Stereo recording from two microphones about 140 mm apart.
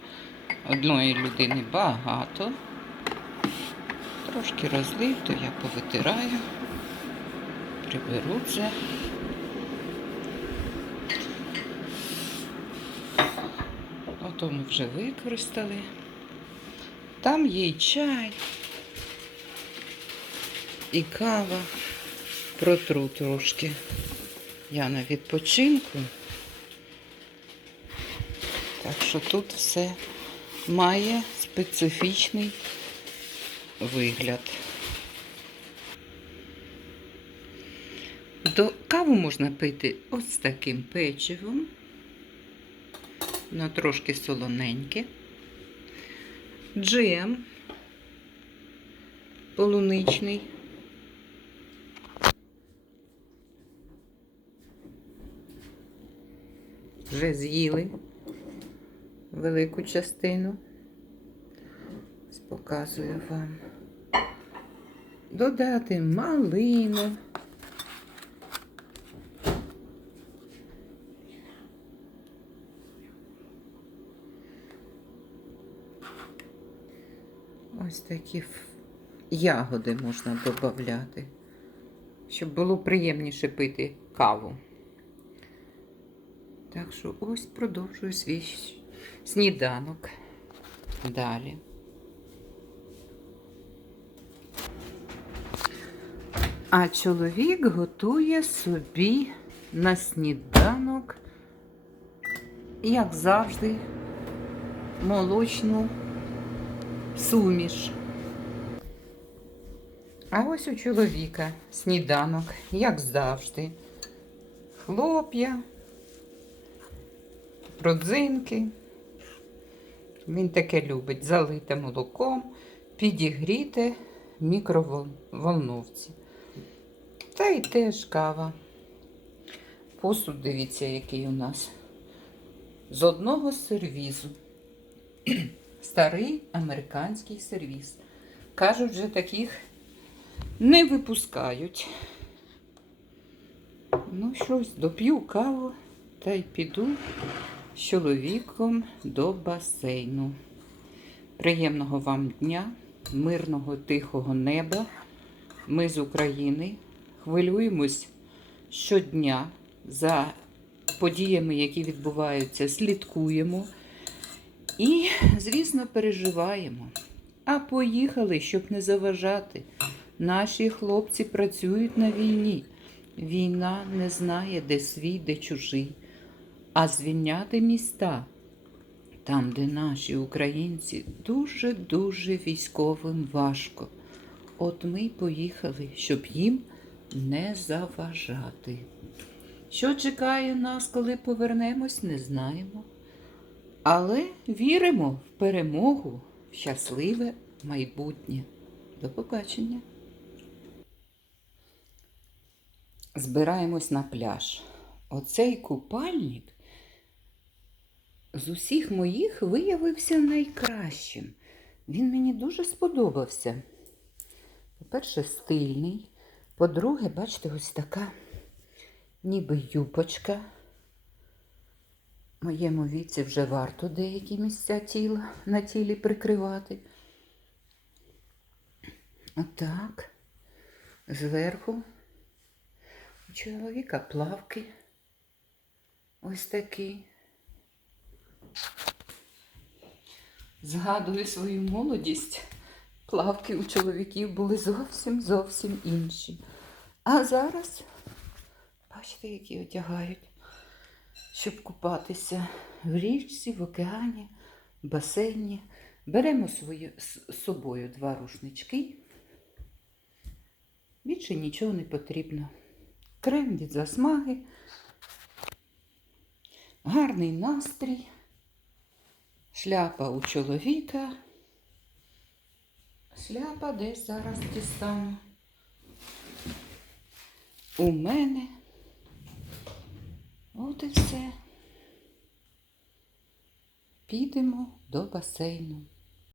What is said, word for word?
одної людини багато. Трошки розлив, то я повитираю, приберу це. Ото ми вже використали. Там є і чай, і кава. Протру трошки. Я на відпочинку. Так що тут все має специфічний вигляд. До каву можна пити ось таким печивом. Воно трошки солоненьке. Джем полуничний. Вже з'їли велику частину. Ось показую вам. Додати малину. Ось такі ягоди можна додати, щоб було приємніше пити каву. Так що ось продовжую свій сніданок. Далі. А чоловік готує собі на сніданок, як завжди, молочну суміш. А ось у чоловіка сніданок, як завжди. Хлоп'я, родзинки. Він таке любить. Залите молоком, підігріте в мікроволновці. Та й теж кава. Посуд, дивіться, який у нас. З одного сервізу. Старий американський сервіз. Кажуть, вже таких не випускають. Ну щось, доп'ю каву та й піду з чоловіком до басейну. Приємного вам дня, мирного, тихого неба. Ми з України хвилюємось щодня за подіями, які відбуваються, слідкуємо. І, звісно, переживаємо. А поїхали, щоб не заважати. Наші хлопці працюють на війні. Війна не знає, де свій, де чужий. А звільняти міста, там, де наші українці, дуже-дуже військовим важко. От ми й поїхали, щоб їм не заважати. Що чекає нас, коли повернемось, не знаємо. Але віримо в перемогу, в щасливе майбутнє. До побачення. Збираємось на пляж. Оцей купальник з усіх моїх виявився найкращим. Він мені дуже сподобався. По-перше, стильний. По-друге, бачите, ось така ніби юбочка. В моєму віці вже варто деякі місця тіла на тілі прикривати. Отак. Зверху у чоловіка плавки. Ось такі. Згадую свою молодість. Плавки у чоловіків були зовсім-зовсім інші. А зараз, бачите, які одягають, щоб купатися в річці, в океані, в басейні. Беремо свої, з собою два рушнички. Більше нічого не потрібно. Крем від засмаги, гарний настрій, шляпа у чоловіка. Шляпа десь зараз дістану. У мене. От і все. Підемо до басейну.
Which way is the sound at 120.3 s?
Centre (ahead or behind).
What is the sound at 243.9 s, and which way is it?
Speech, 15° left (ahead or behind).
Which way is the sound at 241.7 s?
10° right (ahead or behind).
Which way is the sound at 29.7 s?
20° right (ahead or behind).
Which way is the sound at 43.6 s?
15° right (ahead or behind).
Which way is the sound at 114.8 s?
5° right (ahead or behind).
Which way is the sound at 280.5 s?
5° right (ahead or behind).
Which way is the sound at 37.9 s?
15° right (ahead or behind).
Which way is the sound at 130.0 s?
10° right (ahead or behind).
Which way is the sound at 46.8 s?
15° right (ahead or behind).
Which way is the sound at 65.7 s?
20° left (ahead or behind).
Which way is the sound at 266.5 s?
15° right (ahead or behind).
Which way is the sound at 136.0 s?
10° right (ahead or behind).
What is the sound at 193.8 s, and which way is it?
Speech, 10° right (ahead or behind).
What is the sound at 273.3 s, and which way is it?
A woman's voice, 5° right (ahead or behind).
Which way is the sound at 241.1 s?
50° right (ahead or behind).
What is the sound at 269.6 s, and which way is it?
Speech, 20° right (ahead or behind).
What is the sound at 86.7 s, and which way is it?
Speech, 15° left (ahead or behind).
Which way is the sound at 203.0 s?
10° right (ahead or behind).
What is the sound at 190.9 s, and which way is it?
Speech, 10° right (ahead or behind).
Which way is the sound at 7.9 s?
15° right (ahead or behind).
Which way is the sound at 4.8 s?
20° right (ahead or behind).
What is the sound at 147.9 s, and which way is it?
Speech, 10° right (ahead or behind).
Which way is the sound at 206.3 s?
10° right (ahead or behind).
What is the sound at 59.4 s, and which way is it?
Speech, 10° left (ahead or behind).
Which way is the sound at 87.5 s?
5° left (ahead or behind).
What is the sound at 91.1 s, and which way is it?
Speech, 10° right (ahead or behind).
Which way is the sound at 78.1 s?
15° left (ahead or behind).